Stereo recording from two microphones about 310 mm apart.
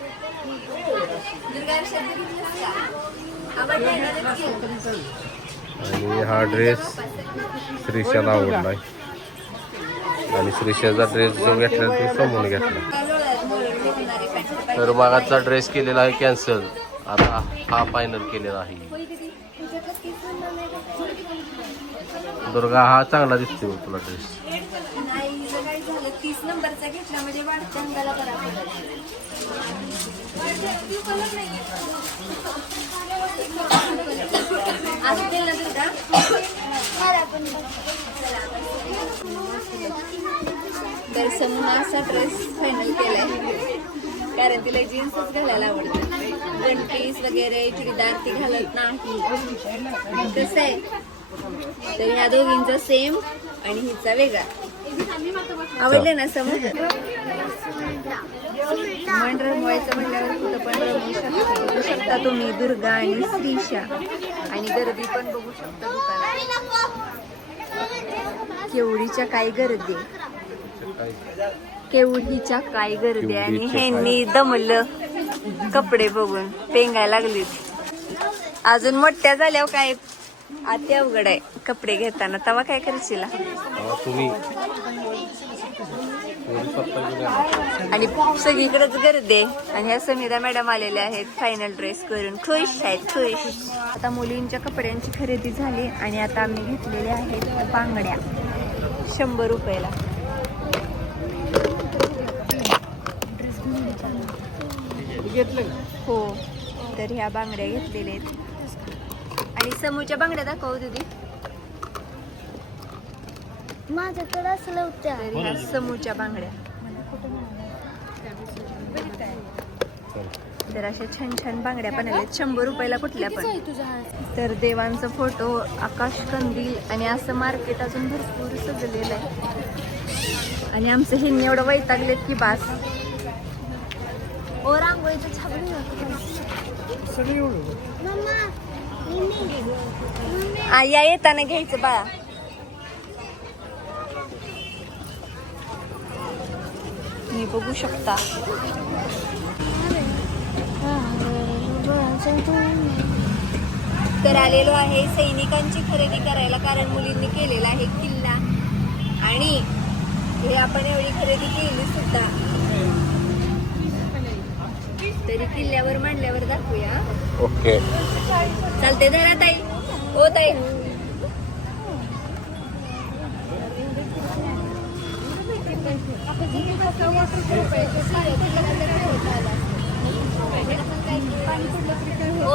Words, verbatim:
आणि हा ड्रेस श्रीषाला आवडलाय आणि श्रीषाचा ड्रेस जो घेतला तो समोर घेतला. तर मागाचा ड्रेस केलेला आहे कॅन्सल, आता हा फायनल केलेला आहे. दुर्गा हा चांगला दिसतो तुला ड्रेस. तीस नंबरचा घेतला म्हणजे वाढत्या बरा दर्शनने असा ड्रेस फायनल केलाय कारण तिला जीन्सच घालायला आवडतं. वन पीस वगैरे चुडीदार ती घालत नाही. कसं आहे तर ह्या दोघींचा सेम आणि हिचा वेगळा. आवडले ना समज. मन रमवायचं म्हटल्यावर कुठं पण रमवू शकता बघू शकता तुम्ही दुर्गा आणि श्रीषा. आणि गर्दी पण बघू शकता दुकानात केवढीच्या काय गर्दी केवढीच्या काय गर्दी. आणि ह्यांनी दमलं कपडे बघून पेंगायला लागली. अजून मोठ्या झाल्यावर काय अति अवघड आहे कपडे घेताना. तेव्हा काय करशील तुम्ही. आणि सगळीकडेच गर्दी आणि ह्या समीरा मॅडम आलेल्या आहेत फायनल ड्रेस करून. खुश आहेत खुश. आता मुलींच्या कपड्यांची खरेदी झाली आणि आता आम्ही घेतलेल्या आहेत बांगड्या शंभर रुपयाला. हो तर ह्या बांगड्या घेतलेल्या आहेत. आणि समूच्या बांगड्या दाखव दीदी. माझ्याकडे असल्या होत्या ह्या समूच्या बांगड्या. तर अशा छान छान बांगड्या पण आहेत शंभर रुपयाला कुठल्या पण. तर देवांचा फोटो आकाश कंदील आणि असं मार्केट अजून भरपूर सजलेलं आहे. आणि आमचं हिंनी एवढं वैतागलेत की बास. ओ रांगोळीचं छापडी या येताना घ्यायचं बाळा. मी बघू शकता तर आलेलो आहे सैनिकांची खरेदी करायला कारण मुलींनी केलेला आहे किल्ला. आणि हे आपण एवढी खरेदी केली सुद्धा तरी किल्ल्यावर मांडल्यावर दाखवूया. ओके चालते. धरा ताई. हो ताई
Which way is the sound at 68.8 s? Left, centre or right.
Centre.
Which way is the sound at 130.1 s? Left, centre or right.
Centre.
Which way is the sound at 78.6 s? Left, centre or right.
Centre.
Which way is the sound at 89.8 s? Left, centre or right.
Centre.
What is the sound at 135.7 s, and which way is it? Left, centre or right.
Speech, centre.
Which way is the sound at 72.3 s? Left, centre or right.
Centre.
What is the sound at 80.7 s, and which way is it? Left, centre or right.
A woman's voice, centre.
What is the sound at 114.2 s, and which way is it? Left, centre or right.
Speech, centre.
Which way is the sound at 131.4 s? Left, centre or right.
Centre.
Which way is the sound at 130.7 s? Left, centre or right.
Right.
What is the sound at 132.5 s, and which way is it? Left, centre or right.
Children playing, centre.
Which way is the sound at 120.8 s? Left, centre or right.
Centre.